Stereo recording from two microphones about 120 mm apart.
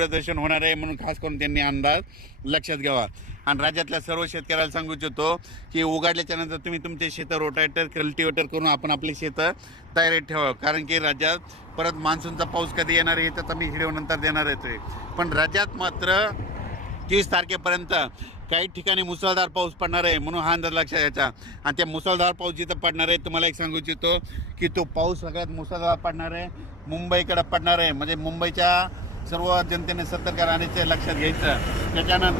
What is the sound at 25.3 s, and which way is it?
Speech, 35° right (ahead or behind).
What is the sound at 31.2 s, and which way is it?
Speech, 15° right (ahead or behind).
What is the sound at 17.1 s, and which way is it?
Speech, 60° right (ahead or behind).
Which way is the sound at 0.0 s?
85° right.